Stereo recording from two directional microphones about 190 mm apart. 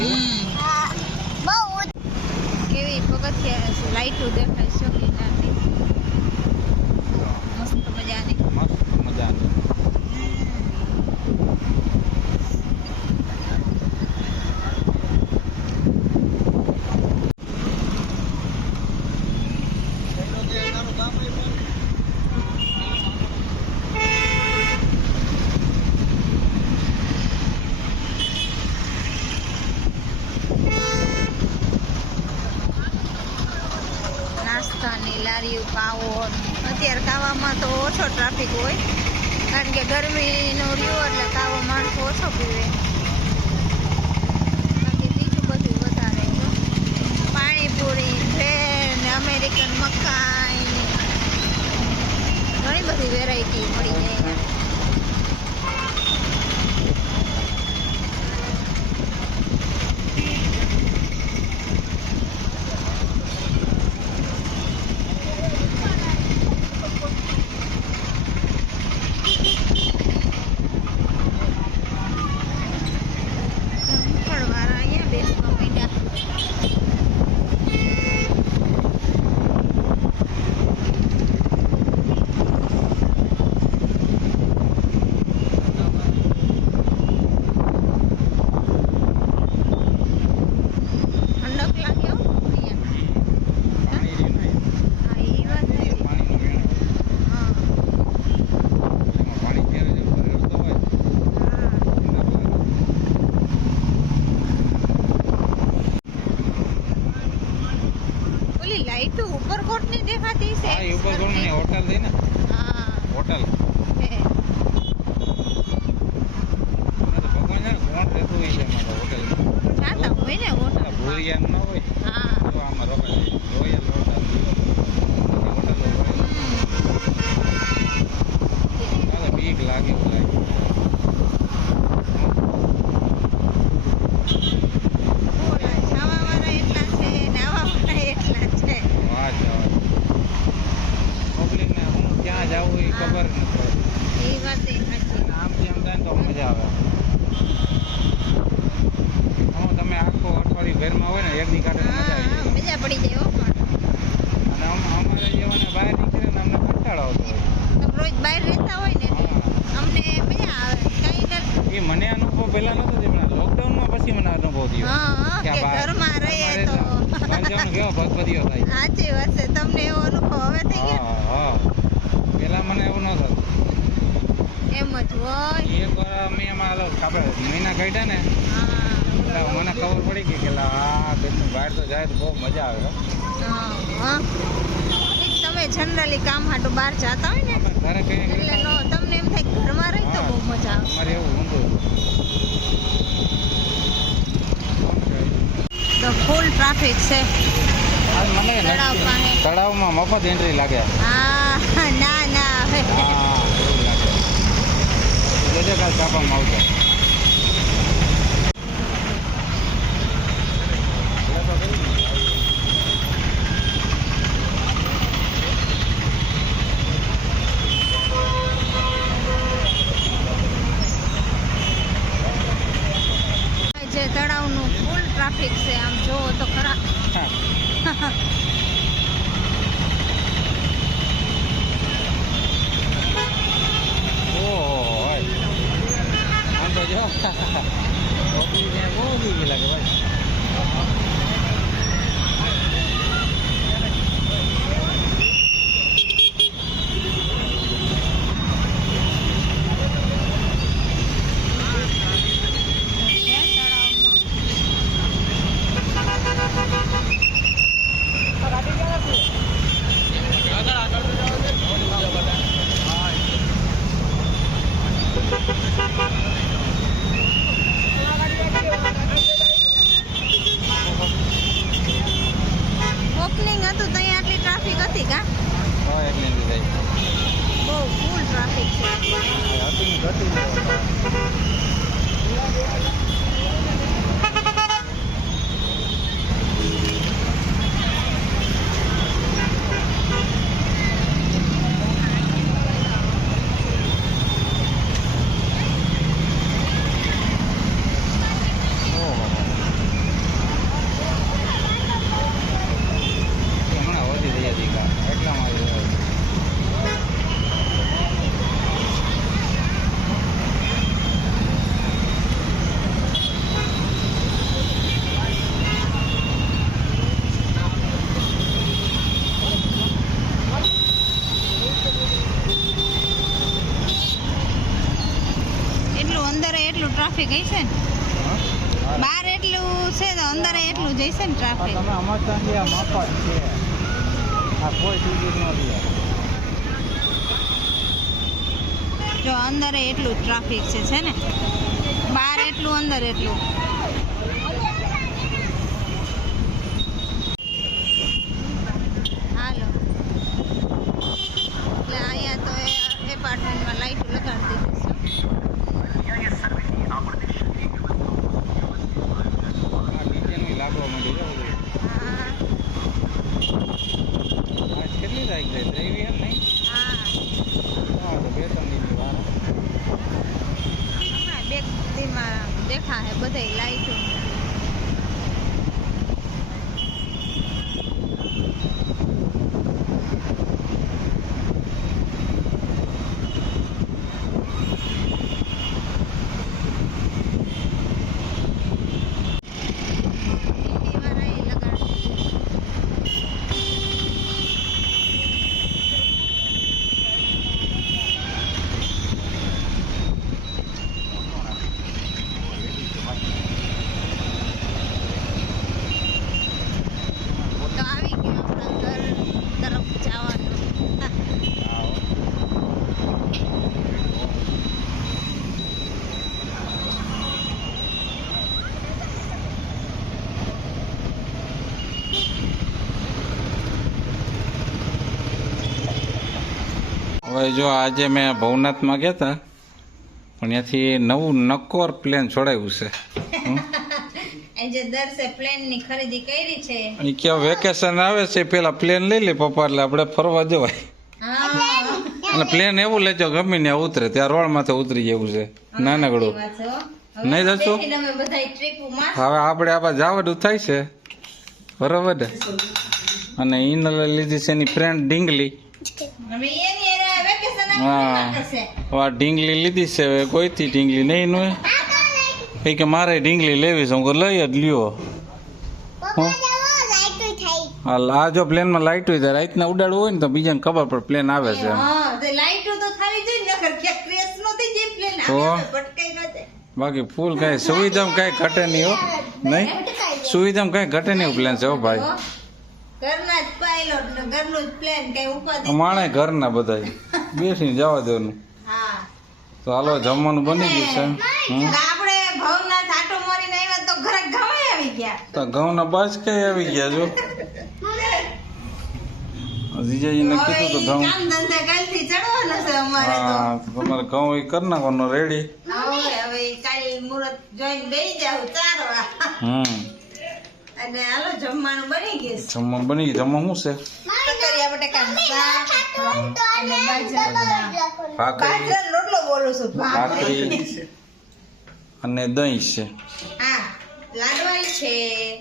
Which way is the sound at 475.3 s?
Centre (ahead or behind).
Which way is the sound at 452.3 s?
35° right (ahead or behind).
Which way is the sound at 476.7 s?
5° right (ahead or behind).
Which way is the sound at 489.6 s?
Centre (ahead or behind).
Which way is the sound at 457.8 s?
Centre (ahead or behind).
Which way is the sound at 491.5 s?
Centre (ahead or behind).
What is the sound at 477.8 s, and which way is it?
A man's voice, centre (ahead or behind).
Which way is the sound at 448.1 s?
55° right (ahead or behind).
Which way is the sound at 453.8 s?
20° left (ahead or behind).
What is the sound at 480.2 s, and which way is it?
A man's voice, 5° right (ahead or behind).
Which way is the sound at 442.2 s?
5° right (ahead or behind).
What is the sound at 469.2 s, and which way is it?
Speech, 30° left (ahead or behind).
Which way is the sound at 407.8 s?
15° left (ahead or behind).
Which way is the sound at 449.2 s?
5° left (ahead or behind).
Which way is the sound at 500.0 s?
5° left (ahead or behind).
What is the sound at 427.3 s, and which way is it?
A man's voice, centre (ahead or behind).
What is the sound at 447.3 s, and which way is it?
A man's voice, centre (ahead or behind).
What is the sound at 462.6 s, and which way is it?
Speech, 5° right (ahead or behind).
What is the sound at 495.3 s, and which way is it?
A man's voice, centre (ahead or behind).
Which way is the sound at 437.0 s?
5° left (ahead or behind).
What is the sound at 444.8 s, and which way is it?
A man's voice, 10° right (ahead or behind).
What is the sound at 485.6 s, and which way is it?
A man's voice, 5° left (ahead or behind).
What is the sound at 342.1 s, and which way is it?
Speech, 40° left (ahead or behind).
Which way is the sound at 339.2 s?
45° left (ahead or behind).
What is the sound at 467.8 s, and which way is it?
Speech, 5° right (ahead or behind).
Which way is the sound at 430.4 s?
Centre (ahead or behind).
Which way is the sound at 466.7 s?
25° right (ahead or behind).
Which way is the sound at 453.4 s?
20° left (ahead or behind).